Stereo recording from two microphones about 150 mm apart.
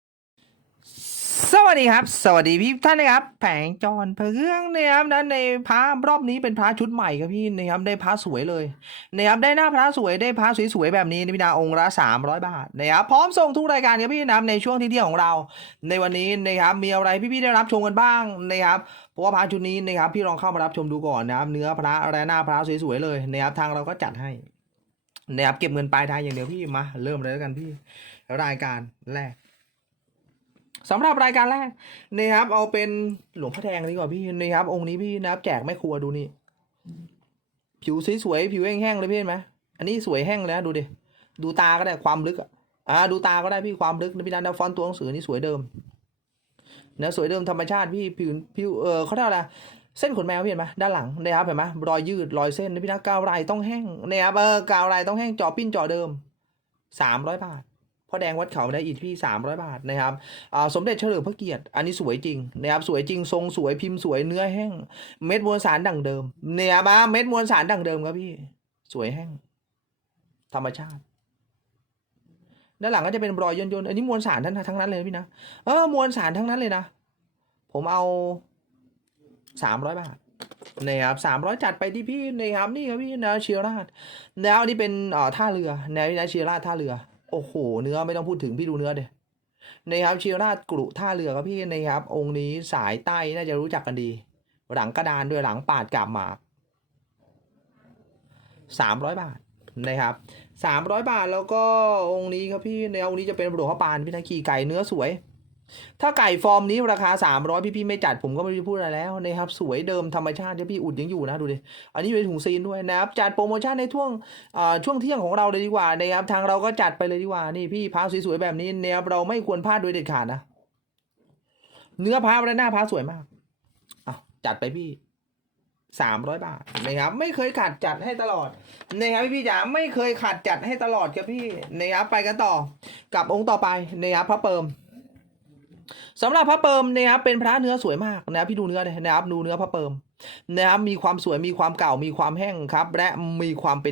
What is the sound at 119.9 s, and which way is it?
Speech, 45° right (ahead or behind).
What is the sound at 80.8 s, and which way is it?
Speech, 45° right (ahead or behind).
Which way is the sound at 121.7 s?
40° right (ahead or behind).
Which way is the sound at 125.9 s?
40° right (ahead or behind).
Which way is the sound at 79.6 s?
35° right (ahead or behind).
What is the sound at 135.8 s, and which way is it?
Speech, 35° right (ahead or behind).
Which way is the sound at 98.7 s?
35° right (ahead or behind).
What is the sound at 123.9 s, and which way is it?
Speech, 35° right (ahead or behind).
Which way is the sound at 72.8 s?
40° right (ahead or behind).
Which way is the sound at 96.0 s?
40° right (ahead or behind).